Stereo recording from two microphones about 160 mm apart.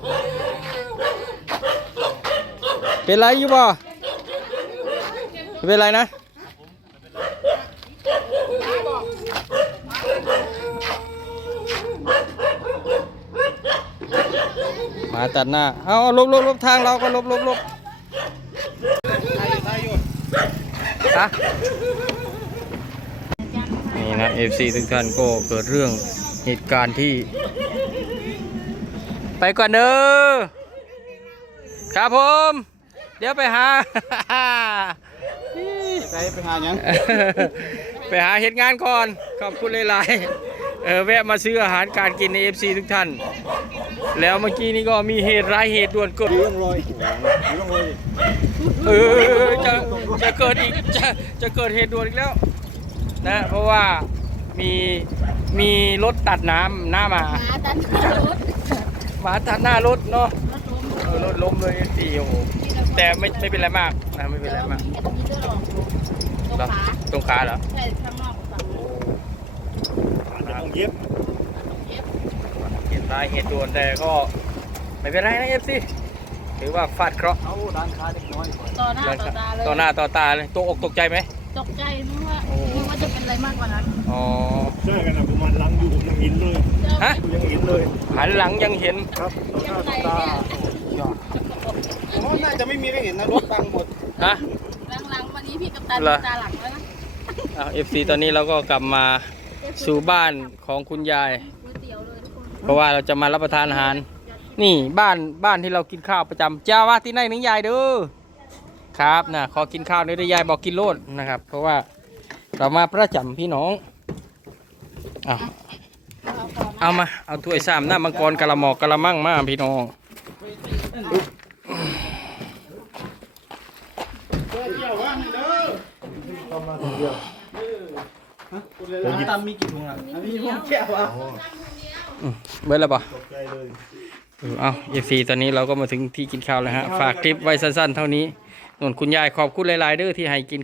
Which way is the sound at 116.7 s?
Centre (ahead or behind).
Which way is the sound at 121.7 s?
10° right (ahead or behind).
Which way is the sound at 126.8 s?
5° left (ahead or behind).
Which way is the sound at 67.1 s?
5° left (ahead or behind).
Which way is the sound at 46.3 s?
55° right (ahead or behind).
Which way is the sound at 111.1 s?
15° left (ahead or behind).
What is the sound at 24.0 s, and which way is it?
Speech, 10° left (ahead or behind).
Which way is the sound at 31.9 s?
Centre (ahead or behind).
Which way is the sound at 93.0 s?
50° left (ahead or behind).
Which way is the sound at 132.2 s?
15° left (ahead or behind).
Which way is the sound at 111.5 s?
35° left (ahead or behind).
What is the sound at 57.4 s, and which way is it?
Speech, 50° right (ahead or behind).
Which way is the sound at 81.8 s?
40° right (ahead or behind).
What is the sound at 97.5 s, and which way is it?
Speech, 40° left (ahead or behind).